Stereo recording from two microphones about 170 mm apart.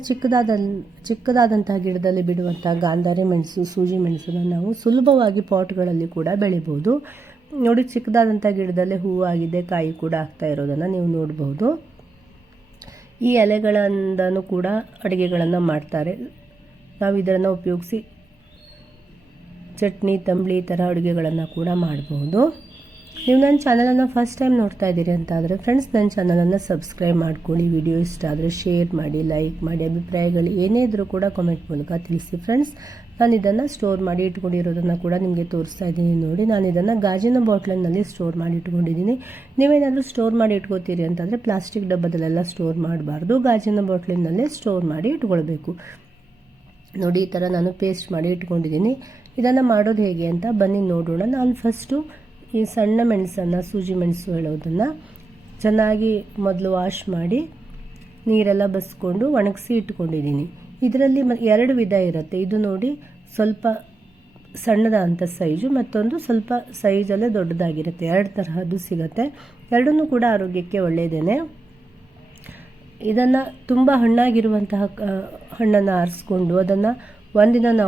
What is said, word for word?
ಚಿಕ್ಕದಾದ ಚಿಕ್ಕದಾದಂತಹ ಗಿಡದಲ್ಲಿ ಬಿಡುವಂತಹ ಗಾಂಧಾರಿ ಮೆಣಸು, ಸೂಜಿ ಮೆಣಸನ್ನು ನಾವು ಸುಲಭವಾಗಿ ಪಾಟ್ಗಳಲ್ಲಿ ಕೂಡ ಬೆಳಿಬೋದು. ನೋಡಿ, ಚಿಕ್ಕದಾದಂಥ ಗಿಡದಲ್ಲೇ ಹೂವು ಆಗಿದೆ, ಕಾಯಿ ಕೂಡ ಆಗ್ತಾ ಇರೋದನ್ನು ನೀವು ನೋಡಬಹುದು. ಈ ಎಲೆಗಳಿಂದನೂ ಕೂಡ ಅಡುಗೆಗಳನ್ನು ಮಾಡ್ತಾರೆ. ನಾವು ಇದನ್ನು ಉಪಯೋಗಿಸಿ ಚಟ್ನಿ, ತಂಬಳಿ ಈ ಥರ ಅಡುಗೆಗಳನ್ನು ಕೂಡ ಮಾಡಬಹುದು. ನೀವು ನನ್ನ ಚಾನಲನ್ನು ಫಸ್ಟ್ ಟೈಮ್ ನೋಡ್ತಾ ಇದ್ದೀರಿ ಅಂತಾದರೆ ಫ್ರೆಂಡ್ಸ್, ನನ್ನ ಚಾನಲನ್ನು ಸಬ್ಸ್ಕ್ರೈಬ್ ಮಾಡ್ಕೊಳ್ಳಿ. ವಿಡಿಯೋ ಇಷ್ಟ ಆದರೆ ಶೇರ್ ಮಾಡಿ, ಲೈಕ್ ಮಾಡಿ. ಅಭಿಪ್ರಾಯಗಳು ಏನೇ ಇದ್ದರೂ ಕೂಡ ಕಾಮೆಂಟ್ ಮೂಲಕ ತಿಳಿಸಿ ಫ್ರೆಂಡ್ಸ್. ನಾನು ಇದನ್ನು ಸ್ಟೋರ್ ಮಾಡಿ ಇಟ್ಕೊಂಡಿರೋದನ್ನು ಕೂಡ ನಿಮಗೆ ತೋರಿಸ್ತಾ ಇದ್ದೀನಿ ನೋಡಿ. ನಾನು ಇದನ್ನು ಗಾಜಿನ ಬಾಟ್ಲಿನಲ್ಲಿ ಸ್ಟೋರ್ ಮಾಡಿ ಇಟ್ಕೊಂಡಿದ್ದೀನಿ. ನೀವೇನಾದರೂ ಸ್ಟೋರ್ ಮಾಡಿ ಇಟ್ಕೋತೀರಿ ಅಂತಂದರೆ ಪ್ಲಾಸ್ಟಿಕ್ ಡಬ್ಬದಲ್ಲೆಲ್ಲ ಸ್ಟೋರ್ ಮಾಡಬಾರ್ದು, ಗಾಜಿನ ಬಾಟ್ಲಿನಲ್ಲೇ ಸ್ಟೋರ್ ಮಾಡಿ ಇಟ್ಕೊಳ್ಬೇಕು. ನೋಡಿ, ಈ ಥರ ನಾನು ಪೇಸ್ಟ್ ಮಾಡಿ ಇಟ್ಕೊಂಡಿದ್ದೀನಿ. ಇದನ್ನು ಮಾಡೋದು ಹೇಗೆ ಅಂತ ಬನ್ನಿ ನೋಡೋಣ. ನಾನು ಫಸ್ಟು ಈ ಸಣ್ಣ ಮೆಣಸನ್ನು, ಸೂಜಿ ಮೆಣಸು ಹೇಳೋದನ್ನು ಚೆನ್ನಾಗಿ ಮೊದಲು ವಾಶ್ ಮಾಡಿ ನೀರೆಲ್ಲ ಬಸ್ಕೊಂಡು ಒಣಗಿಸಿ ಇಟ್ಕೊಂಡಿದ್ದೀನಿ. ಇದರಲ್ಲಿ ಎರಡು ವಿಧ ಇರುತ್ತೆ. ಇದು ನೋಡಿ ಸ್ವಲ್ಪ ಸಣ್ಣದಾದಂಥ ಸೈಜು, ಮತ್ತೊಂದು ಸ್ವಲ್ಪ ಸೈಜಲ್ಲೇ ದೊಡ್ಡದಾಗಿರುತ್ತೆ. ಎರಡು ತರಹದ್ದು ಸಿಗುತ್ತೆ. ಎರಡನ್ನೂ ಕೂಡ ಆರೋಗ್ಯಕ್ಕೆ ಒಳ್ಳೆಯದೇನೆ. ಇದನ್ನು ತುಂಬ ಹಣ್ಣಾಗಿರುವಂತಹ ಹಣ್ಣನ್ನು ಆರಿಸ್ಕೊಂಡು ಅದನ್ನು ಒಂದಿನ ನಾವು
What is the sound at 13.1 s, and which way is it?
Speech, 15° right (ahead or behind).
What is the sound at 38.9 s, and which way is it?
Speech, 15° right (ahead or behind).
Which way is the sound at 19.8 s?
10° right (ahead or behind).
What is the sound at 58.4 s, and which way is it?
A woman's voice, 15° right (ahead or behind).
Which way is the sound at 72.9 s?
10° right (ahead or behind).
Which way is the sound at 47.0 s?
20° right (ahead or behind).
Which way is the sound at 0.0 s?
25° right (ahead or behind).